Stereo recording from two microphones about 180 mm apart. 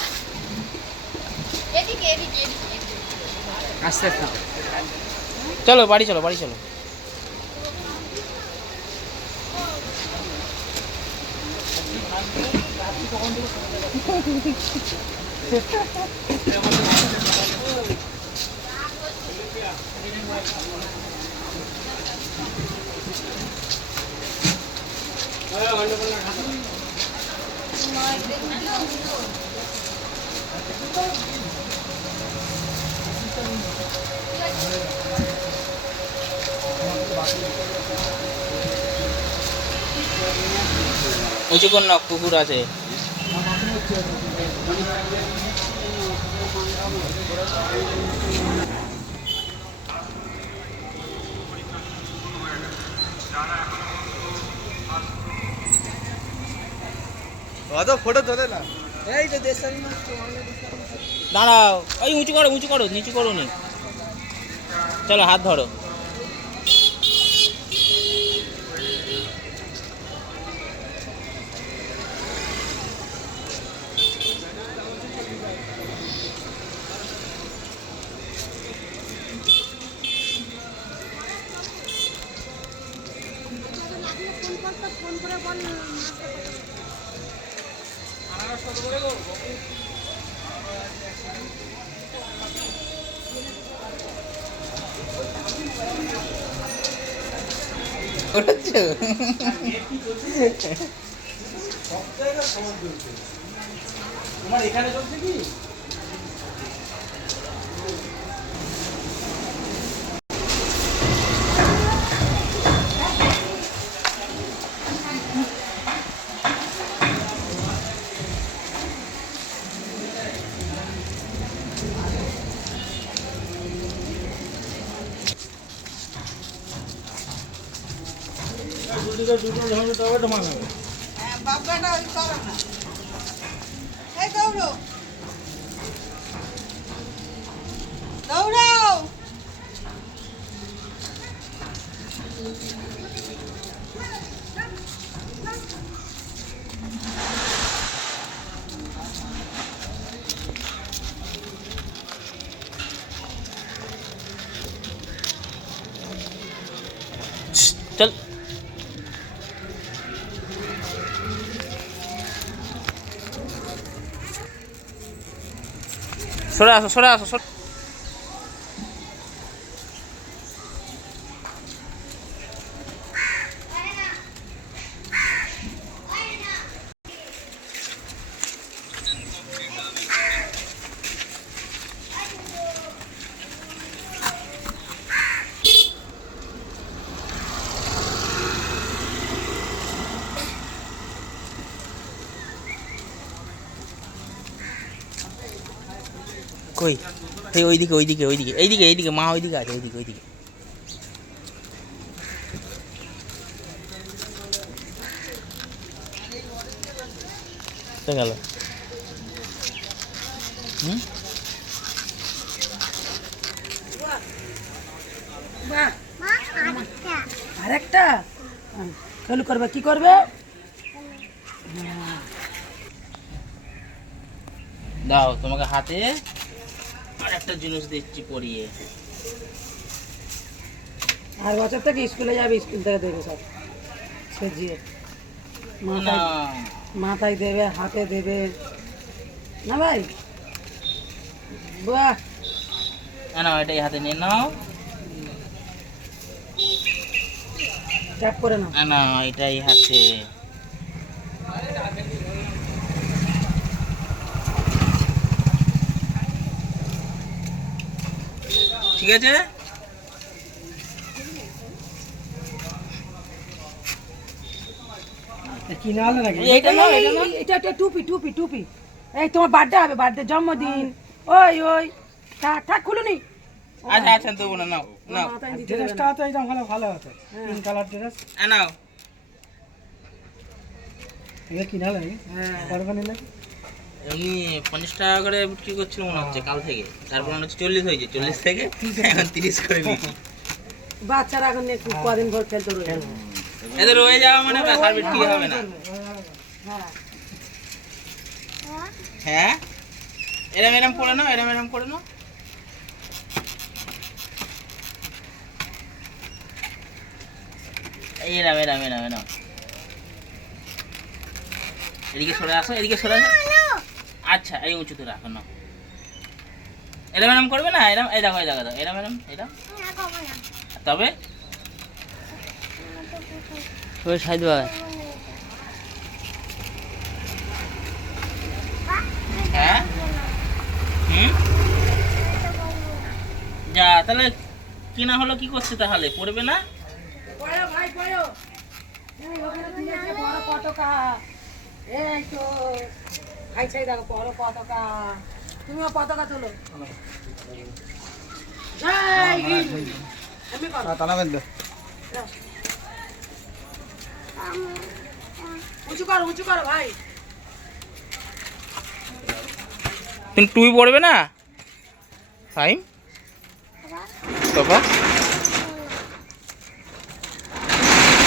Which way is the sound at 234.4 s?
25° right (ahead or behind).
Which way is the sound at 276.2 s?
30° left (ahead or behind).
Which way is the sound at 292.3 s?
5° right (ahead or behind).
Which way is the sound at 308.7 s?
25° left (ahead or behind).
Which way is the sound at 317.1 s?
15° left (ahead or behind).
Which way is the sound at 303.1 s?
40° left (ahead or behind).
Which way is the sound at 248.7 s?
60° left (ahead or behind).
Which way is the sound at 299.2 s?
60° left (ahead or behind).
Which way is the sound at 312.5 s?
10° left (ahead or behind).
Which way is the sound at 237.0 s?
20° right (ahead or behind).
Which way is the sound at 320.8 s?
20° left (ahead or behind).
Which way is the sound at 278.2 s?
70° left (ahead or behind).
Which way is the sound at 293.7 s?
65° left (ahead or behind).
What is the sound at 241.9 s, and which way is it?
Speech, 25° right (ahead or behind).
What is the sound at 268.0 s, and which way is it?
Speech, 15° right (ahead or behind).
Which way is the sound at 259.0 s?
60° left (ahead or behind).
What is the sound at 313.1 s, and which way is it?
Children playing, centre (ahead or behind).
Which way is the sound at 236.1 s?
30° left (ahead or behind).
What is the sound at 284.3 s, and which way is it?
Speech, 55° left (ahead or behind).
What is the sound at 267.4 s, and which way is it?
Speech, 25° right (ahead or behind).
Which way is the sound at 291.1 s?
15° right (ahead or behind).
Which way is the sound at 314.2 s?
5° left (ahead or behind).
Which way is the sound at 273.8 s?
45° left (ahead or behind).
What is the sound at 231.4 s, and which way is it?
Speech, 30° right (ahead or behind).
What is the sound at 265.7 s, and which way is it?
Speech, 35° left (ahead or behind).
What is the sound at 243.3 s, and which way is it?
Speech, 20° left (ahead or behind).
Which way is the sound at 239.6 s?
25° right (ahead or behind).